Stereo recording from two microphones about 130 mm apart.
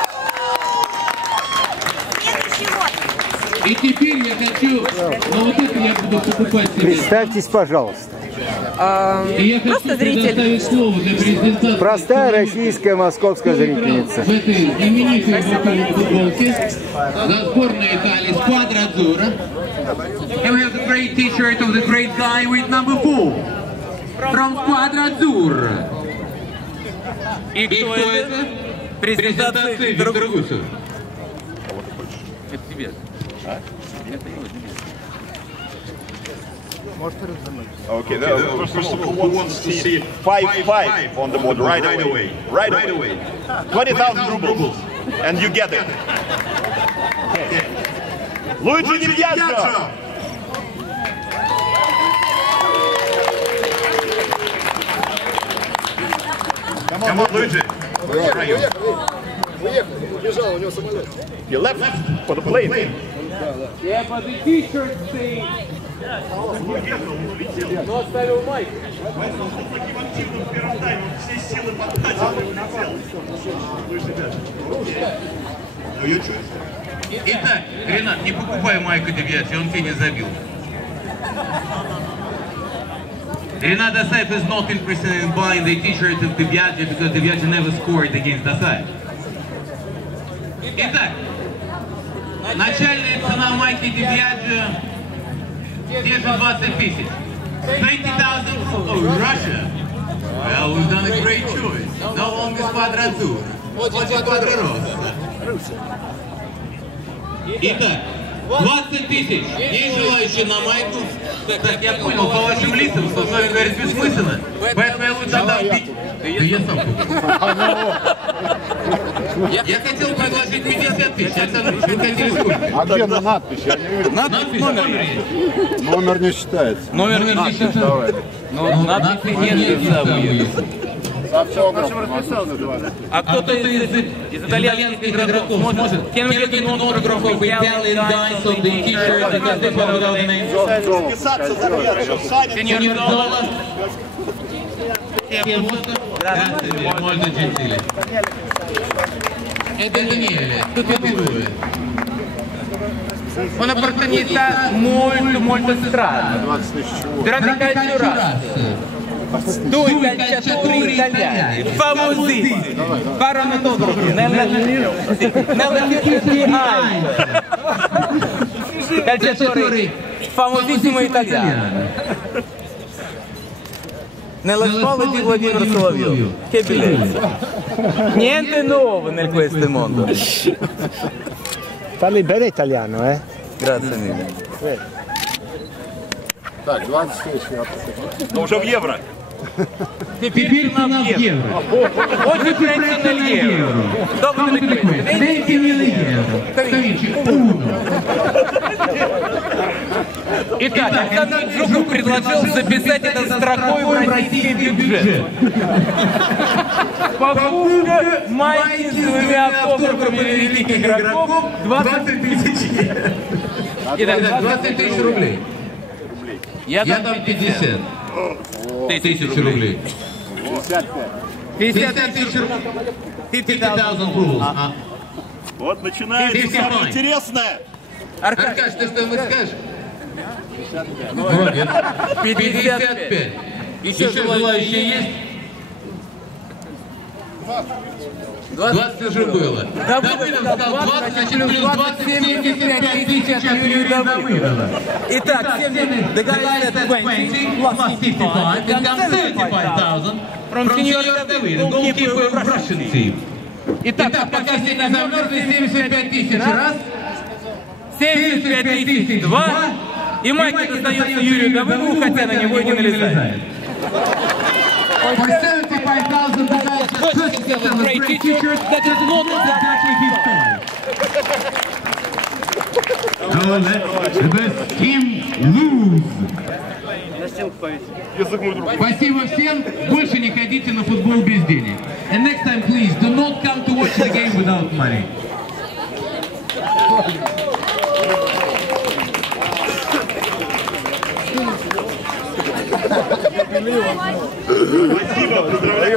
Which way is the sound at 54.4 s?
45° left (ahead or behind).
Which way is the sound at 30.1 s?
45° left (ahead or behind).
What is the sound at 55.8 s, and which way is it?
Run, 45° left (ahead or behind).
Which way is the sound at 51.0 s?
45° left (ahead or behind).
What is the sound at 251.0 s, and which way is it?
Speech, 45° left (ahead or behind).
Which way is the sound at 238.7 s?
45° left (ahead or behind).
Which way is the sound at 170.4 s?
15° left (ahead or behind).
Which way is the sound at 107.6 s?
45° right (ahead or behind).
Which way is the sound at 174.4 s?
20° left (ahead or behind).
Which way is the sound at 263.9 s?
40° right (ahead or behind).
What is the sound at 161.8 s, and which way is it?
A man's voice, 5° right (ahead or behind).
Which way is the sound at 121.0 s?
45° left (ahead or behind).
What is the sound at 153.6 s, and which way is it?
A man's voice, centre (ahead or behind).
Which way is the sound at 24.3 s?
35° left (ahead or behind).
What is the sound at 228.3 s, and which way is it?
Speech, 45° left (ahead or behind).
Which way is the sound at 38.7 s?
45° left (ahead or behind).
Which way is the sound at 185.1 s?
45° left (ahead or behind).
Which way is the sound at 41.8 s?
45° left (ahead or behind).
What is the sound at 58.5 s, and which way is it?
Speech, 40° left (ahead or behind).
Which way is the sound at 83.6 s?
5° left (ahead or behind).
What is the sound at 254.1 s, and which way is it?
Speech, 45° left (ahead or behind).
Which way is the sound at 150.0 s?
40° left (ahead or behind).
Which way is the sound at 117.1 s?
20° right (ahead or behind).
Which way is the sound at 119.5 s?
40° left (ahead or behind).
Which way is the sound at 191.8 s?
Centre (ahead or behind).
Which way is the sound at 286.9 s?
40° right (ahead or behind).